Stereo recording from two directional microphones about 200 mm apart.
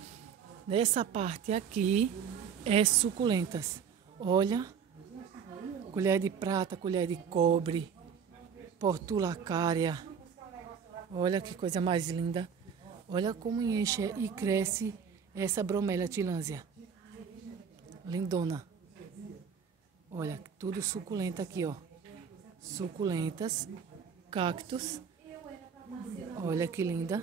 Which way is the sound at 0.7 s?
25° right (ahead or behind).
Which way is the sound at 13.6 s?
15° right (ahead or behind).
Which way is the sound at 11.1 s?
20° right (ahead or behind).